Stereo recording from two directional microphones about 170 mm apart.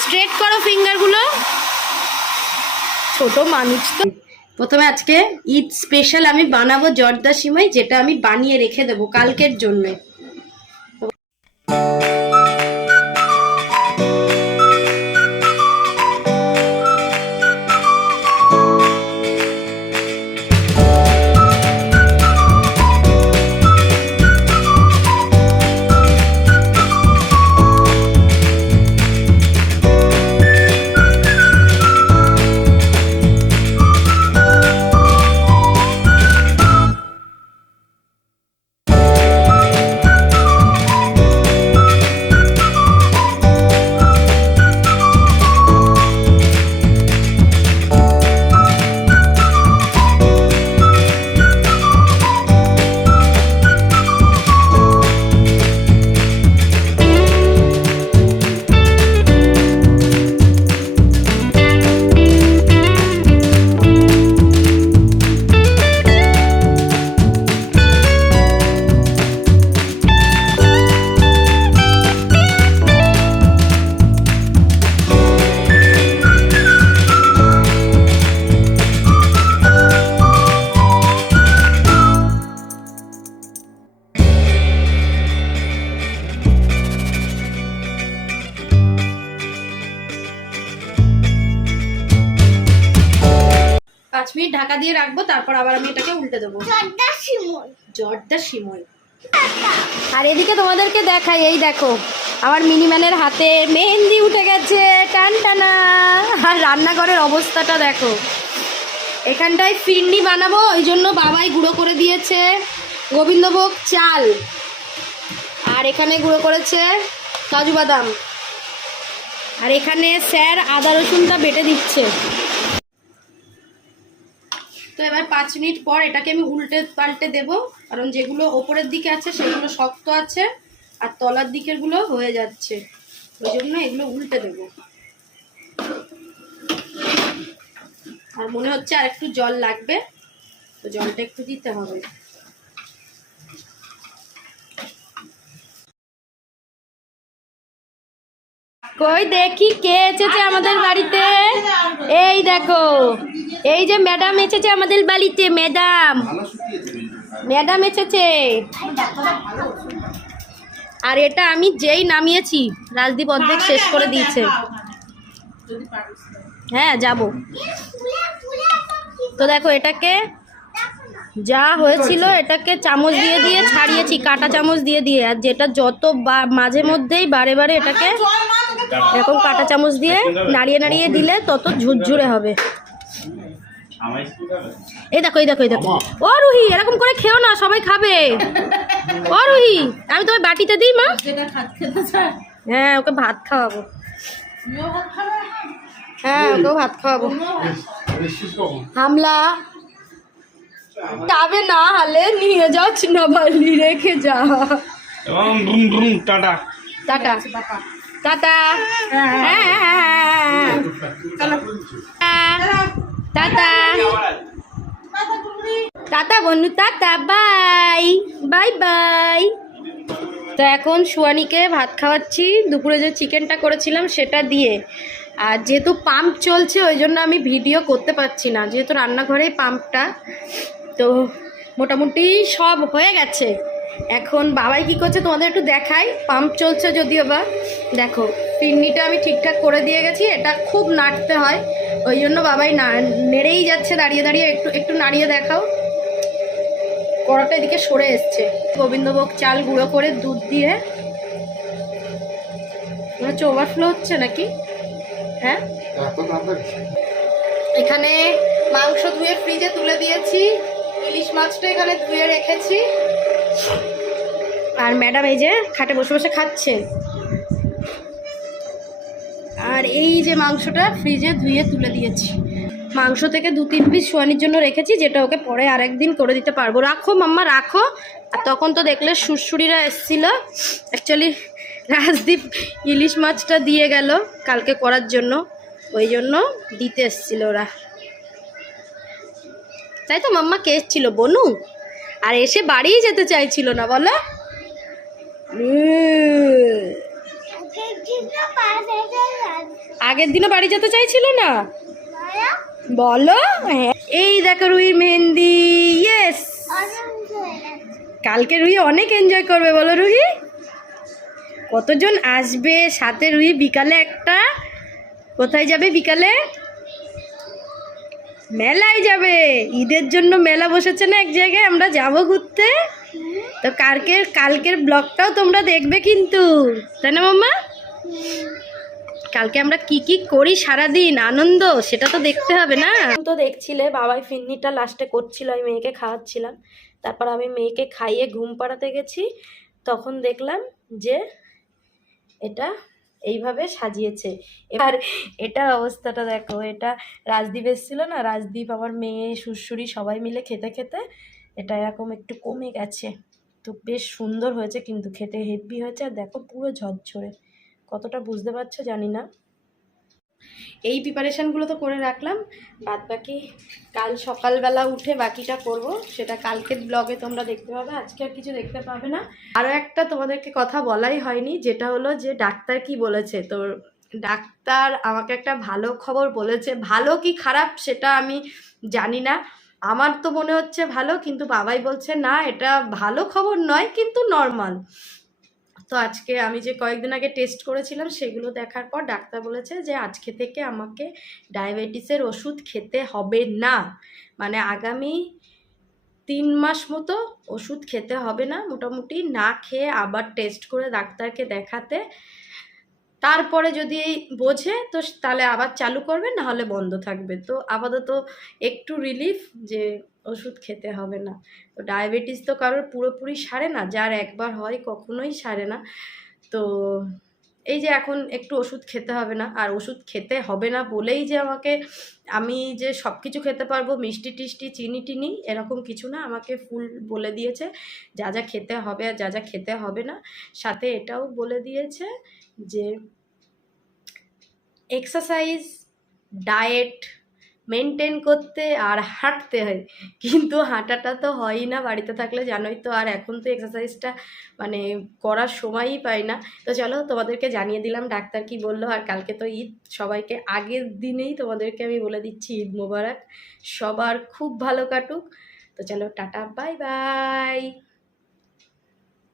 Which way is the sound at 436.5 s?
Centre (ahead or behind).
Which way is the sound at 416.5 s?
5° right (ahead or behind).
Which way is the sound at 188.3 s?
55° left (ahead or behind).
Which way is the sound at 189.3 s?
Centre (ahead or behind).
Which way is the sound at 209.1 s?
15° right (ahead or behind).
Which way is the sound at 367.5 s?
5° left (ahead or behind).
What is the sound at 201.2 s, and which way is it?
A woman's voice, centre (ahead or behind).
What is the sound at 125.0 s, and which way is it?
A woman's voice, 60° right (ahead or behind).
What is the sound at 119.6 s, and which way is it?
A woman's voice, 40° left (ahead or behind).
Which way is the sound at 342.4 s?
15° left (ahead or behind).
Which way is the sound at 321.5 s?
5° left (ahead or behind).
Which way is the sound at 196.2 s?
5° right (ahead or behind).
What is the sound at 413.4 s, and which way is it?
A woman's voice, centre (ahead or behind).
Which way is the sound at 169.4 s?
10° left (ahead or behind).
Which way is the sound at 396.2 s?
Centre (ahead or behind).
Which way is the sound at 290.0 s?
5° left (ahead or behind).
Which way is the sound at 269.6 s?
20° left (ahead or behind).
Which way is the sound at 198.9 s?
15° right (ahead or behind).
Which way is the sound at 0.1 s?
Centre (ahead or behind).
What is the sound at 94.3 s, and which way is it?
A woman's voice, 75° right (ahead or behind).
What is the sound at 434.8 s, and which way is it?
A woman's voice, centre (ahead or behind).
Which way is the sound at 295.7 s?
10° left (ahead or behind).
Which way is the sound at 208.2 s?
Centre (ahead or behind).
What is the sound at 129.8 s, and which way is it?
A woman's voice, 65° right (ahead or behind).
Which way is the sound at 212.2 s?
5° right (ahead or behind).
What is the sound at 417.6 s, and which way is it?
A woman's voice, 5° right (ahead or behind).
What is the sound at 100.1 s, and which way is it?
A woman's voice, 20° left (ahead or behind).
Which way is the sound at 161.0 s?
5° right (ahead or behind).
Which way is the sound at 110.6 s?
20° right (ahead or behind).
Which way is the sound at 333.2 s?
10° left (ahead or behind).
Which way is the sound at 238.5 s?
15° left (ahead or behind).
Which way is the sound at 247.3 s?
15° left (ahead or behind).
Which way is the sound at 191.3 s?
55° left (ahead or behind).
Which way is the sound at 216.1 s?
10° left (ahead or behind).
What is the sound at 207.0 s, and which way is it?
Speech, 5° left (ahead or behind).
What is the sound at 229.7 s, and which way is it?
A woman's voice, 15° left (ahead or behind).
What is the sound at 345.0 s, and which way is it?
A woman's voice, centre (ahead or behind).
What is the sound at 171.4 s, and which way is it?
A woman's voice, 15° left (ahead or behind).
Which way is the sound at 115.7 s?
30° right (ahead or behind).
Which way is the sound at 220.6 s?
20° left (ahead or behind).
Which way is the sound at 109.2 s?
15° left (ahead or behind).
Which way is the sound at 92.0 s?
Centre (ahead or behind).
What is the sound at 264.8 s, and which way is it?
A woman's voice, 15° left (ahead or behind).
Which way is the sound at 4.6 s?
70° right (ahead or behind).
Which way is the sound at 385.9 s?
5° right (ahead or behind).